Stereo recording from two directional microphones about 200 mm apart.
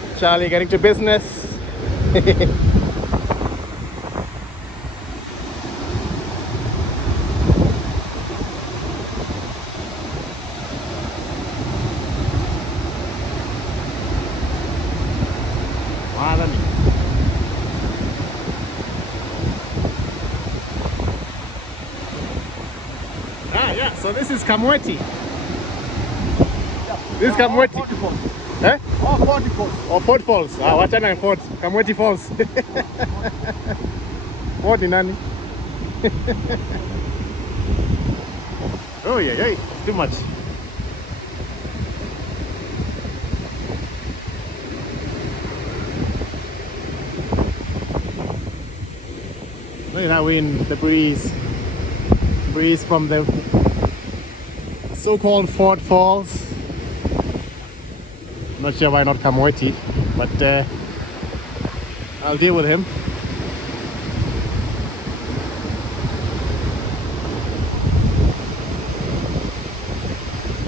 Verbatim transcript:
Charlie getting to business. Ah, yeah, so this is Kamweti. This is Kamweti. Fort Falls. Eh? Oh, Fort Falls. Oh, Fort Falls. Ah, wachana Fort. Kamweti Falls. Fort ni nani? Oh, yeah, yeah, it's too much. Look at that wind, the breeze. Breeze from the so-called Fort Falls. Not sure why not Kamweti, but uh, I'll deal with him.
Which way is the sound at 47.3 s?
25° right (ahead or behind).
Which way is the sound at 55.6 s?
25° right (ahead or behind).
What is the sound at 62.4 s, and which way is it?
Speech, 25° left (ahead or behind).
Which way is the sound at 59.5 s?
25° left (ahead or behind).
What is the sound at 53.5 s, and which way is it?
Wind, 25° right (ahead or behind).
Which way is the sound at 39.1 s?
15° left (ahead or behind).